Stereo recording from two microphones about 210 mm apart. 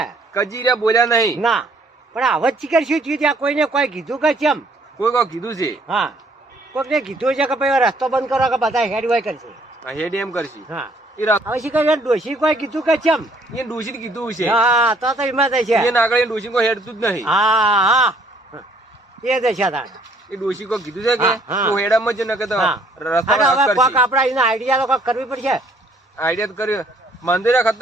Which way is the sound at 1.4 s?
Centre (ahead or behind).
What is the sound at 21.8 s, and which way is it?
A man's voice, centre (ahead or behind).